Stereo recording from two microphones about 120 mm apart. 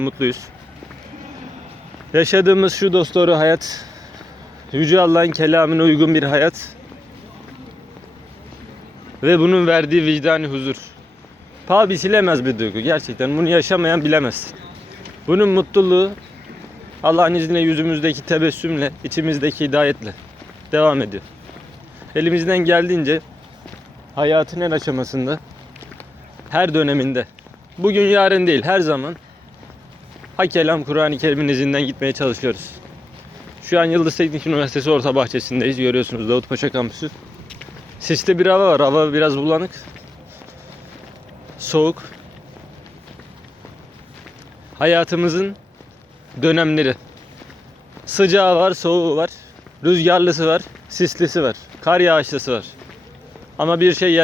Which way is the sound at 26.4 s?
15° right (ahead or behind).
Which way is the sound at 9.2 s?
20° right (ahead or behind).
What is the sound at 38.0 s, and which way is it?
Speech, 10° right (ahead or behind).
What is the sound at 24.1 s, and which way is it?
Speech, 40° right (ahead or behind).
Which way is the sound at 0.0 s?
25° right (ahead or behind).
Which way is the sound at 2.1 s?
20° right (ahead or behind).